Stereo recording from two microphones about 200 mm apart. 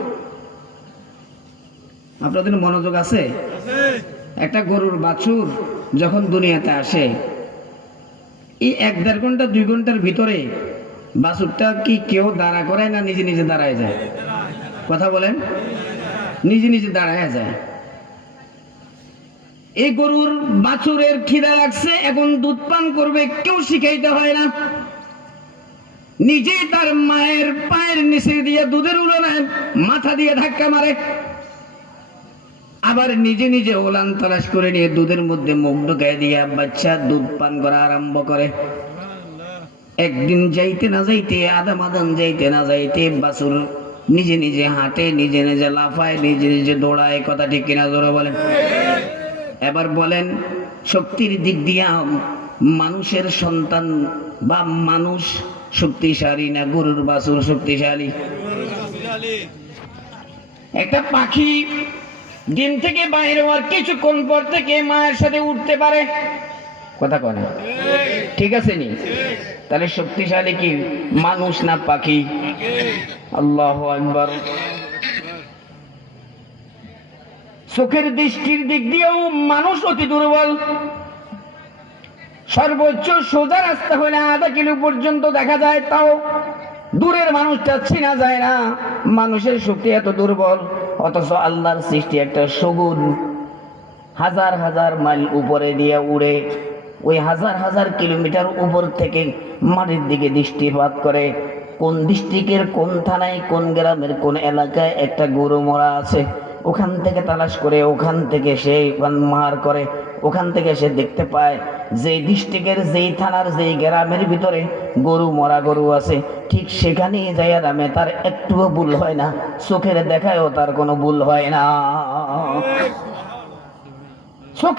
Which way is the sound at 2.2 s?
45° left (ahead or behind).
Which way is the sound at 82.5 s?
20° left (ahead or behind).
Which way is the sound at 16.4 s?
50° left (ahead or behind).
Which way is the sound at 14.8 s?
50° left (ahead or behind).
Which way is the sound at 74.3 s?
50° right (ahead or behind).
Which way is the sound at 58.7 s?
40° right (ahead or behind).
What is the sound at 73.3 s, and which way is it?
A man's voice, 25° left (ahead or behind).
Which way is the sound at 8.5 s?
45° left (ahead or behind).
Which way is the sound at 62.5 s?
35° left (ahead or behind).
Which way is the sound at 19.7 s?
50° left (ahead or behind).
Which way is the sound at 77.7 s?
20° left (ahead or behind).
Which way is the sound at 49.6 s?
50° left (ahead or behind).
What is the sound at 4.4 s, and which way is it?
A man's voice, 45° left (ahead or behind).